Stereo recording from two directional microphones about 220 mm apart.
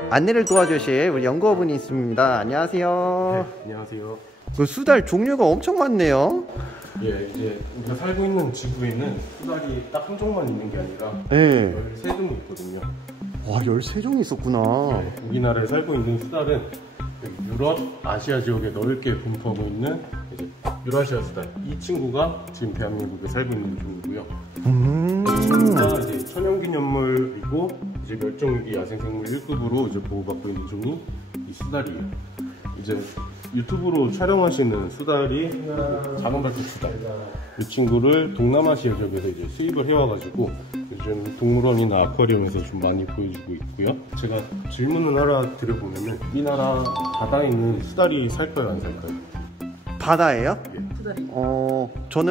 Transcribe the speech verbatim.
안내를 도와주실 우리 연구원분이 있습니다. 안녕하세요. 네, 안녕하세요. 그 수달 종류가 엄청 많네요. 예, 이제 우리가 살고 있는 지구에는 수달이 딱 한 종만 있는 게 아니라 네. 열세 종이 있거든요. 와, 열세 종이 있었구나. 네, 우리나라에 살고 있는 수달은 유럽, 아시아 지역에 넓게 분포하고 있는 이제 유라시아 수달. 이 친구가 지금 대한민국에 살고 있는 종이고요. 음 이 친구가 이제 천연기념물이고 이제 멸종위기 야생생물 일 급으로 이제 보호받고 있는 종이 이 수달이에요. 이제 유튜브로 촬영하시는 수달이 자원발톱 수달. 이 친구를 동남아시아 지역에서 이제 수입을 해와가지고 요즘 동물원이나 아쿠아리움에서 좀 많이 보여주고 있고요. 제가 질문을 하나 드려보면은 우리나라 바다에 있는 수달이 살까요, 안 살까요? 바다예요? 예. 수달이. 어, 저는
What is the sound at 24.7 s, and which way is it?
Music, 10° right (ahead or behind).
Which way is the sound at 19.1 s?
15° left (ahead or behind).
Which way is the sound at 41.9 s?
45° left (ahead or behind).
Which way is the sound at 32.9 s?
15° left (ahead or behind).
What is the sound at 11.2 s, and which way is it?
Speech, 25° right (ahead or behind).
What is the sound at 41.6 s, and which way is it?
Speech, 20° left (ahead or behind).